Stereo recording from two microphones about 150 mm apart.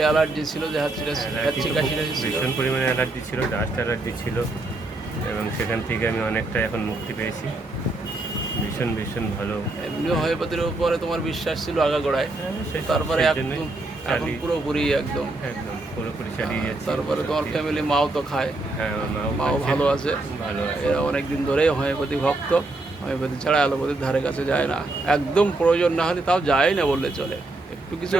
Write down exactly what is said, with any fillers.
Allergy ছিল, হাঁচি কাশিটা ভীষণ পরিমাণে অ্যালার্জি ছিল, ডাস্ট অ্যালার্জি ছিল, এবং সেখান থেকে আমি অনেকটা এখন মুক্তি পেয়েছি। ভীষণ ভীষণ ভালো। এমনি হোমিওপ্যাথির উপরে তোমার বিশ্বাস ছিল আগাগোড়ায়, তারপরে একদম এখন পুরোপুরি একদম একদম পুরোপুরি চালিয়ে যাচ্ছে। তারপরে তোমার ফ্যামিলি মাও তো খায়, হ্যাঁ মাও ভালো আছে, ভালো আছে। এরা অনেকদিন ধরেই হোমিওপ্যাথি ভক্ত, হোমিওপ্যাথি ছাড়া অ্যালোপ্যাথির ধারে কাছে যায় না, একদম প্রয়োজন না হলে তাও যায় না বললে চলে। একটু কিছু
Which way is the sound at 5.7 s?
10° left (ahead or behind).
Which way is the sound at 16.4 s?
5° left (ahead or behind).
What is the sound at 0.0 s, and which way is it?
Speech, centre (ahead or behind).